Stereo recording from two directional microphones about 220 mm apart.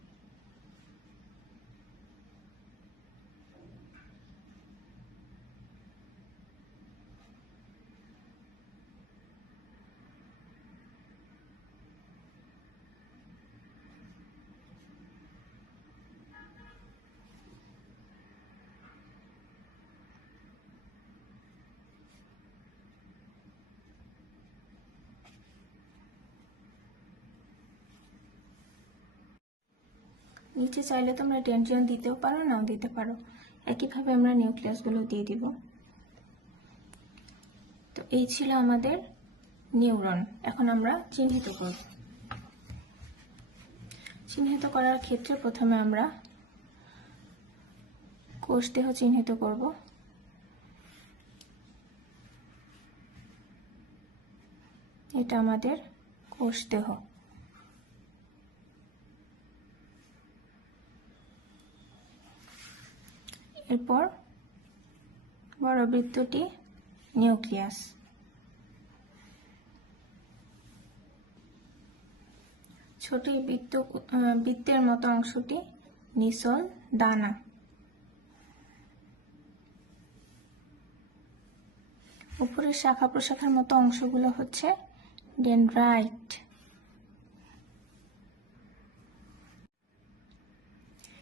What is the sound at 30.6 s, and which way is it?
A woman's voice, 50° right (ahead or behind).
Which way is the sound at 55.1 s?
50° right (ahead or behind).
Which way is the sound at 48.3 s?
50° right (ahead or behind).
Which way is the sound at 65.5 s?
50° right (ahead or behind).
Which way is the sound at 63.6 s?
50° right (ahead or behind).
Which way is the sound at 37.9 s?
45° right (ahead or behind).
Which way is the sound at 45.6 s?
50° right (ahead or behind).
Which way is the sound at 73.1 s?
55° right (ahead or behind).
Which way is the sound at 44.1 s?
50° right (ahead or behind).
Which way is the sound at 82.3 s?
50° right (ahead or behind).